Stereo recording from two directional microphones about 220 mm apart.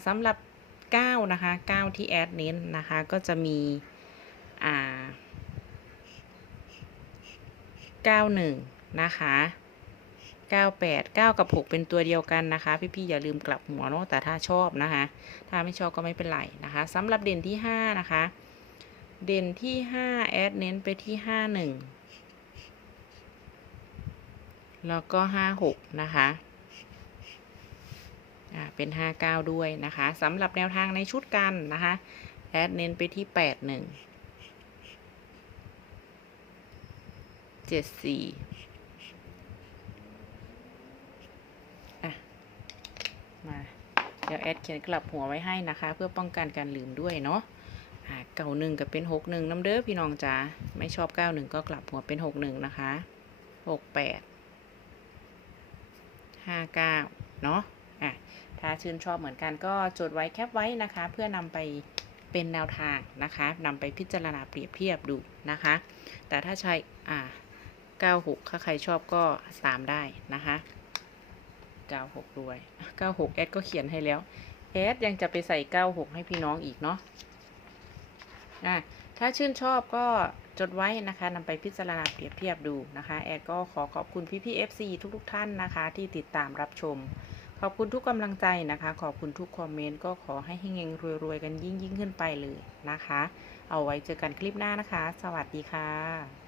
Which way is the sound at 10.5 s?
35° left (ahead or behind).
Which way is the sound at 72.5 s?
30° left (ahead or behind).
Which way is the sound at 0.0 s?
30° left (ahead or behind).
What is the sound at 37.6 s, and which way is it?
Speech, 35° left (ahead or behind).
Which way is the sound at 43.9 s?
5° right (ahead or behind).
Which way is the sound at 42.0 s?
30° left (ahead or behind).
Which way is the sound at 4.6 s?
40° left (ahead or behind).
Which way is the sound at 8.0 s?
40° left (ahead or behind).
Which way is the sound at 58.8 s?
10° left (ahead or behind).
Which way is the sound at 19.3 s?
40° left (ahead or behind).